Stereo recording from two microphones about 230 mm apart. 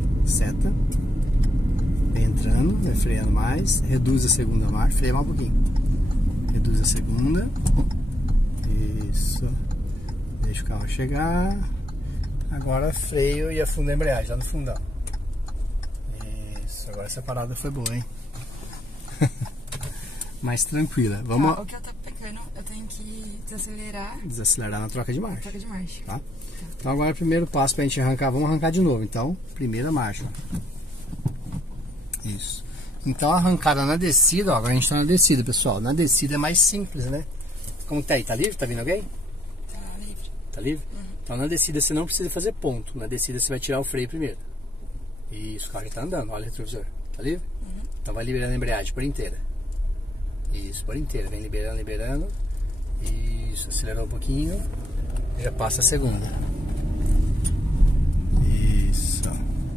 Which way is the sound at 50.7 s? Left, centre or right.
Centre.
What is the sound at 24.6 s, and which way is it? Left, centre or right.
Speech, left.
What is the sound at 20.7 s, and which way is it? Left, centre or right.
Speech, left.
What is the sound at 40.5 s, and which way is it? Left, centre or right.
Speech, centre.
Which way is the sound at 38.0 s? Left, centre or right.
Centre.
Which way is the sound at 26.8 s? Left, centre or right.
Left.